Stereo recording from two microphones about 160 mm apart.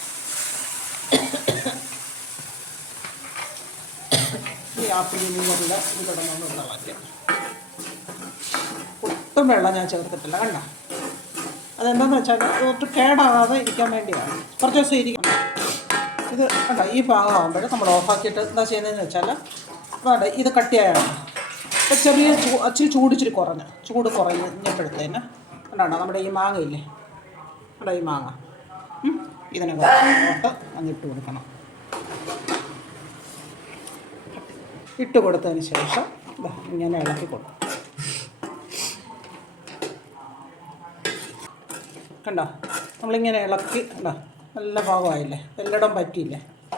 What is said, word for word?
ഈ ആപ്പിൾ വിനീഗറിൽ ഇത് കിടന്നൊന്ന് തിളയ്ക്കാം. ഒട്ടും വെള്ളം ഞാൻ ചേർത്തിട്ടില്ല, കണ്ട. അതെന്താണെന്ന് വെച്ചാൽ ഒട്ടും കേടാകാതെ ഇരിക്കാൻ വേണ്ടിയാണ്. കുറച്ച് ദിവസം ഇരിക്കണം. ഇത് കണ്ട ഈ ഭാഗമാകുമ്പോൾ നമ്മൾ ഓഫാക്കിയിട്ട് എന്താ ചെയ്യുന്നതെന്ന് വെച്ചാൽ വേണ്ട ഇത് കട്ടിയായാണ്. അപ്പോൾ ചെറിയ ചൂ ഇച്ചിരി ചൂടിച്ചിരി കുറഞ്ഞ ചൂട് കുറഞ്ഞപ്പോഴത്തേന് കണ്ടാണ് നമ്മുടെ ഈ മാങ്ങയില്ലേ, നമ്മുടെ ഈ മാങ്ങ ഇതിനെ കുറച്ച് അങ്ങിട്ട് കൊടുക്കണം. ഇട്ട് കൊടുത്തതിന് ശേഷം ഇങ്ങനെ ഇളക്കി കൊടുക്കും. കണ്ടോ നമ്മളിങ്ങനെ ഇളക്കി കണ്ടോ നല്ല ഭാഗമായില്ലേ, എല്ലടം പറ്റിയില്ലേ.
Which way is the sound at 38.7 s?
55° left (ahead or behind).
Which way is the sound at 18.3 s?
35° left (ahead or behind).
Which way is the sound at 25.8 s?
30° left (ahead or behind).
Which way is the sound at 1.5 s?
50° left (ahead or behind).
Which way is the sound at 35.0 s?
45° left (ahead or behind).